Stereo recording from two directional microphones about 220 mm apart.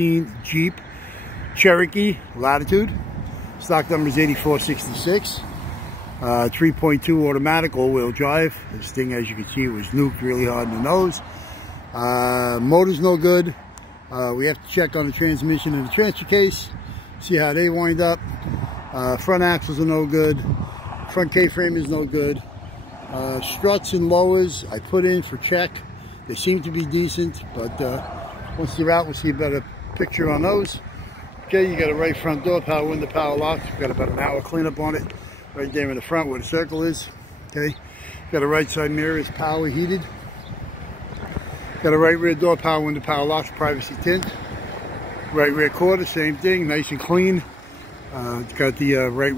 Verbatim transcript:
Jeep Cherokee Latitude. Stock number is eighty-four sixty-six. Uh, three point two automatic all-wheel drive. This thing, as you can see, was nuked really hard in the nose. Uh, motor's no good. Uh, we have to check on the transmission and the transfer case, see how they wind up. Uh, front axles are no good. Front K-frame is no good. Uh, struts and lowers I put in for check. They seem to be decent, but uh, once they're out, we'll see a better picture on those. Okay, you got a right front door, power window, power locks. We've got about an hour cleanup on it, right there in the front where the circle is. Okay, got a right side mirror, is power heated. Got a right rear door, power window, power locks, privacy tint. Right rear quarter, same thing, nice and clean. Uh, it's got the uh, right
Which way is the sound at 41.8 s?
10° left (ahead or behind).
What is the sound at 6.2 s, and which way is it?
Speech, 10° left (ahead or behind).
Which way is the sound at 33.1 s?
Centre (ahead or behind).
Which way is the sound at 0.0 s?
10° left (ahead or behind).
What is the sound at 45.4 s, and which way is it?
Speech, 10° left (ahead or behind).